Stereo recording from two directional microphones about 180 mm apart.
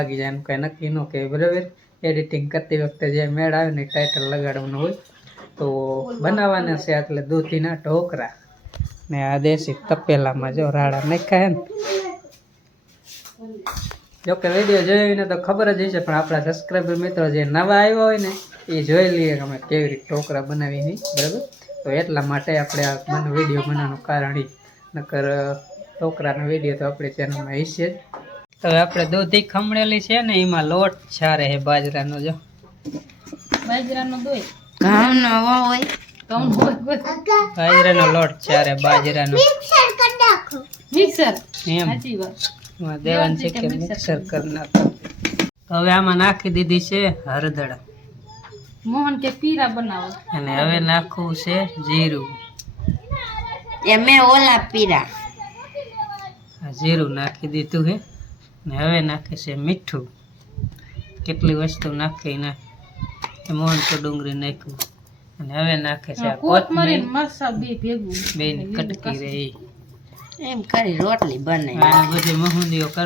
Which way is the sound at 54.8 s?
50° right (ahead or behind).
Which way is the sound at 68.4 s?
Centre (ahead or behind).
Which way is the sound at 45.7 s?
5° left (ahead or behind).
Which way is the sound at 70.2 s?
50° right (ahead or behind).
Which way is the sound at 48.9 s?
15° right (ahead or behind).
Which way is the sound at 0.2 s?
10° left (ahead or behind).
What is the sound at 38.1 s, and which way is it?
Speech, 5° left (ahead or behind).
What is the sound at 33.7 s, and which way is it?
Speech, 15° right (ahead or behind).